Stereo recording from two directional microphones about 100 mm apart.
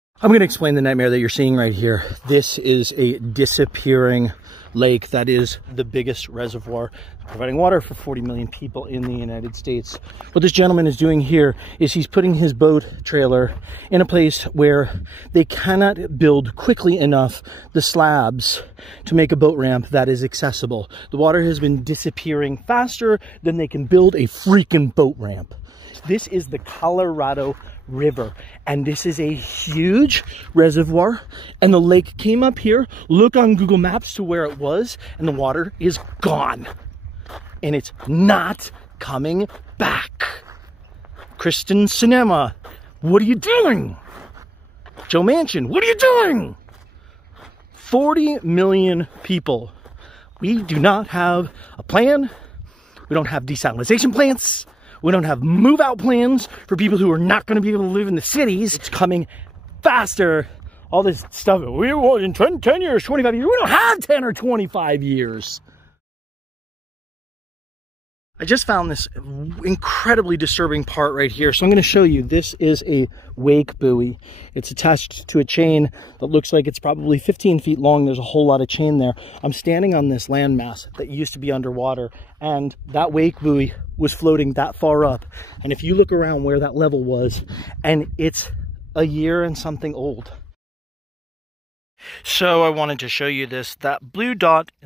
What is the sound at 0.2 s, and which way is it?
Speech, 20° right (ahead or behind).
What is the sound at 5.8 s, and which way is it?
Speech, centre (ahead or behind).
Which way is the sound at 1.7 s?
35° right (ahead or behind).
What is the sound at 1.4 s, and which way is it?
Speech, 20° right (ahead or behind).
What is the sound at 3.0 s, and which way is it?
Speech, 25° right (ahead or behind).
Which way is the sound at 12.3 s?
30° right (ahead or behind).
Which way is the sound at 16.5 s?
45° right (ahead or behind).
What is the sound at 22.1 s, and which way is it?
Speech, centre (ahead or behind).